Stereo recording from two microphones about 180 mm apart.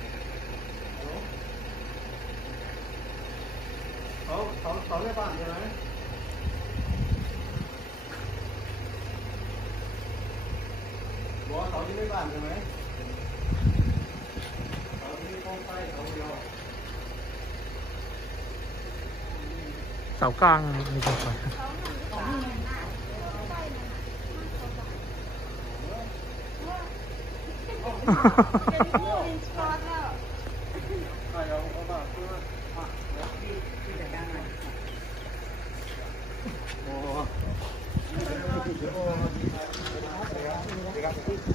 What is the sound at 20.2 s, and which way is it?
Speech, 25° left (ahead or behind).